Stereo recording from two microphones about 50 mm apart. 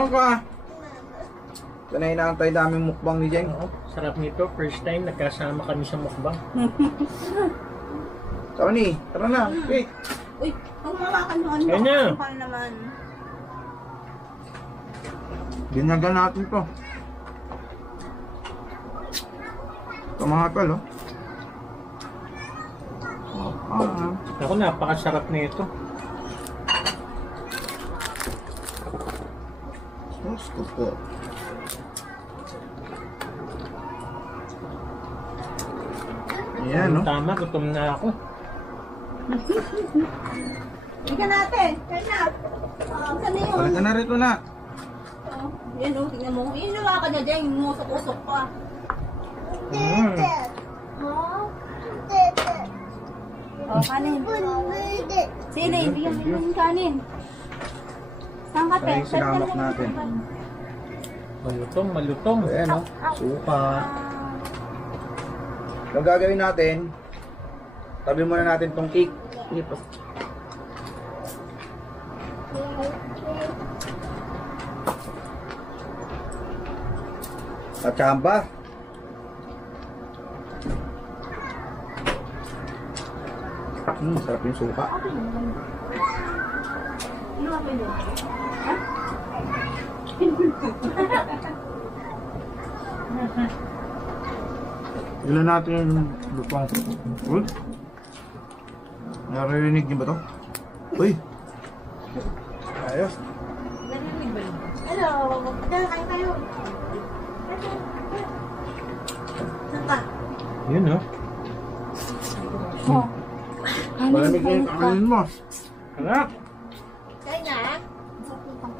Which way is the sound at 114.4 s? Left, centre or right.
Left.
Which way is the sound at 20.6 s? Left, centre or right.
Left.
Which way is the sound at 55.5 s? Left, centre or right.
Right.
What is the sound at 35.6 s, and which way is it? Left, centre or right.
Music, centre.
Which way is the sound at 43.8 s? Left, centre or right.
Left.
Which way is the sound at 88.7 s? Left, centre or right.
Centre.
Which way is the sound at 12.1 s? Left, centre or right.
Right.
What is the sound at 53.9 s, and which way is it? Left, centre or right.
A child's voice, right.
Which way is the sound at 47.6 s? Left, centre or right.
Right.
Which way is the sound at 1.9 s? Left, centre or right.
Centre.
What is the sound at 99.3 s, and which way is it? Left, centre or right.
Speech, centre.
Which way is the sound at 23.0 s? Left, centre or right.
Left.